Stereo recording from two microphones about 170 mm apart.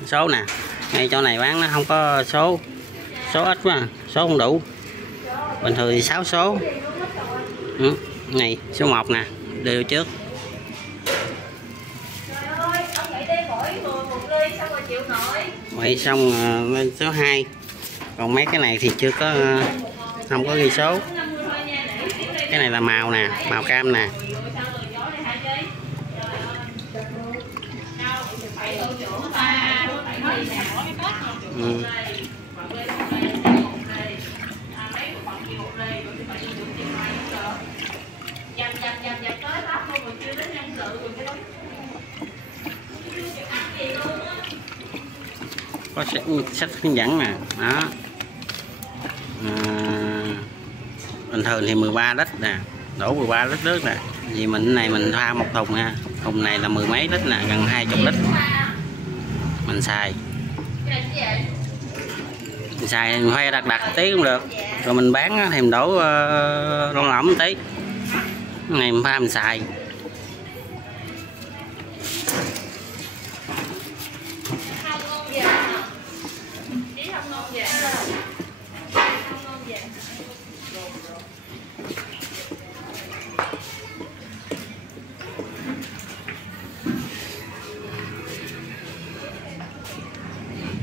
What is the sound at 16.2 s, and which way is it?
Speech, 5° left (ahead or behind).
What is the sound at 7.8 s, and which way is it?
A man's voice, 25° left (ahead or behind).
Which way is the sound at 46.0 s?
10° left (ahead or behind).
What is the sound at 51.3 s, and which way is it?
A man's voice, centre (ahead or behind).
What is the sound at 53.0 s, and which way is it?
Speech, 10° right (ahead or behind).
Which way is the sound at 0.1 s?
10° left (ahead or behind).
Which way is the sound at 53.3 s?
Centre (ahead or behind).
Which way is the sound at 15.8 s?
25° left (ahead or behind).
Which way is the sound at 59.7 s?
Centre (ahead or behind).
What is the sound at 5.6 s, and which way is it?
Speech, 30° left (ahead or behind).